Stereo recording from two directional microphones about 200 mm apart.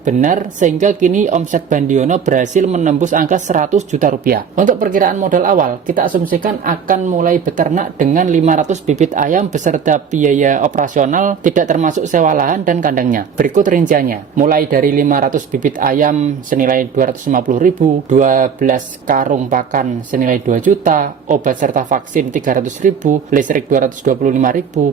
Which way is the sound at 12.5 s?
40° right (ahead or behind).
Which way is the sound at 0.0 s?
40° right (ahead or behind).